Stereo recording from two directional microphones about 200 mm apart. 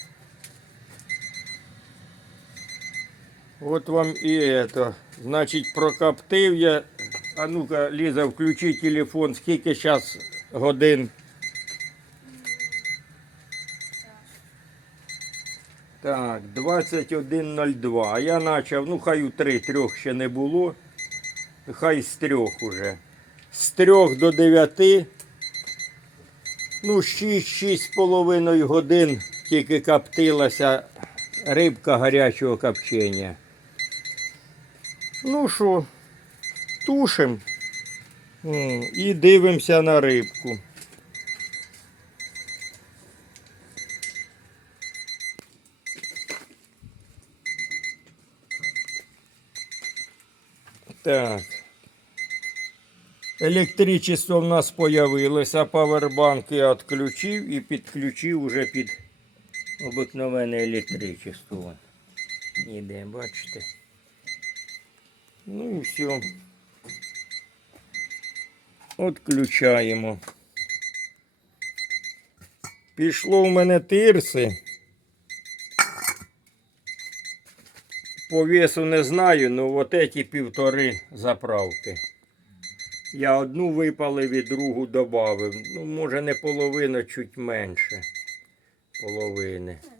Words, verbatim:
От вам і это. Значить, прокоптив я. А ну-ка, Ліза, включи телефон. Скільки зараз годин? Так, двадцять один нуль два. А я почав, ну хай у три, трьох ще не було. Хай з трьох уже. З трьох до дев'яти. Ну, шість-шість з половиною годин тільки коптилася рибка гарячого копчення. Ну що, тушимо і дивимося на рибку. Так. Електричество в нас появилося, павербанк я відключив і підключив уже під обикновене електричество. Іде, бачите? Ну і все. Відключаємо. Пішло в мене тирси. По весу не знаю, ну от ці півтори заправки. Я одну випалив і другу додав. Ну, може не половину, чуть менше половини.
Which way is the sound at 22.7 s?
10° right (ahead or behind).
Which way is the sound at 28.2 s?
Centre (ahead or behind).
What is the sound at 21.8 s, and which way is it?
Speech, centre (ahead or behind).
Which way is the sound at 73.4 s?
40° left (ahead or behind).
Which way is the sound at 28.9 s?
15° left (ahead or behind).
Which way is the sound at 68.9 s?
15° left (ahead or behind).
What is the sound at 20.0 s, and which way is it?
Speech, centre (ahead or behind).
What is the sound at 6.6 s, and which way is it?
Speech, 5° left (ahead or behind).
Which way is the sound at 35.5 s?
10° left (ahead or behind).